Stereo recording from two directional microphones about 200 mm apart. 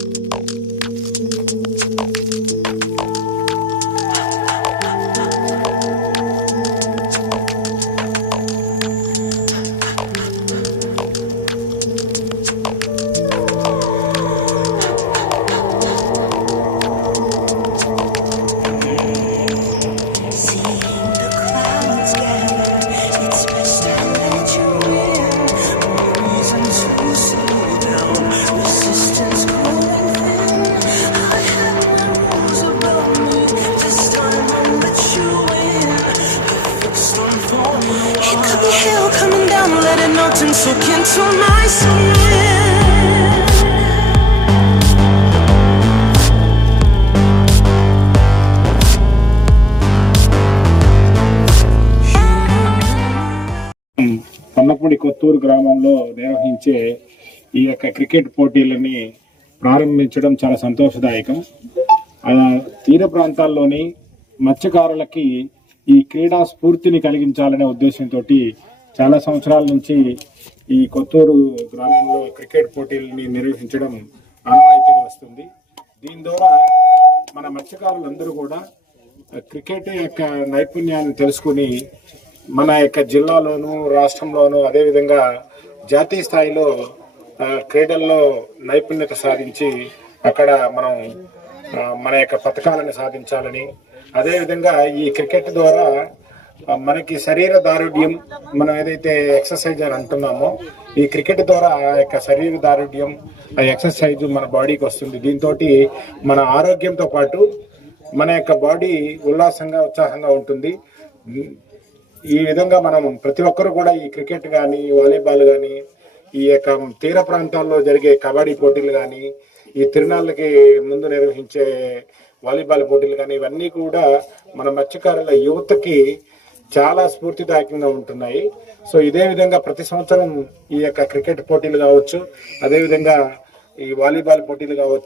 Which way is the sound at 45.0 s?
Centre (ahead or behind).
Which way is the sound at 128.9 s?
50° left (ahead or behind).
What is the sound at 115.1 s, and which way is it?
A man's voice, 55° left (ahead or behind).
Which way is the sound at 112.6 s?
40° left (ahead or behind).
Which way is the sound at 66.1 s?
30° left (ahead or behind).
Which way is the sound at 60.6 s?
35° left (ahead or behind).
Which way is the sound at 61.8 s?
35° left (ahead or behind).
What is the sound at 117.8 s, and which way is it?
Speech, 55° left (ahead or behind).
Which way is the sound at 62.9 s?
35° left (ahead or behind).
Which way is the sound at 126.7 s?
45° left (ahead or behind).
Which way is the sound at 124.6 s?
45° left (ahead or behind).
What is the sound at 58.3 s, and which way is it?
A man's voice, 40° left (ahead or behind).